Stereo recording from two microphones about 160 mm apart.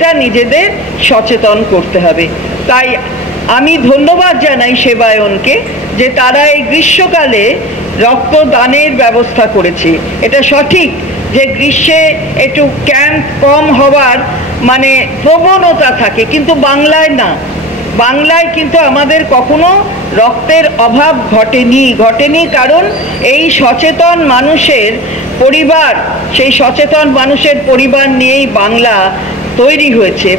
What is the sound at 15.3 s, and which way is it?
A man's voice, 50° left (ahead or behind).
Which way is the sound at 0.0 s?
50° left (ahead or behind).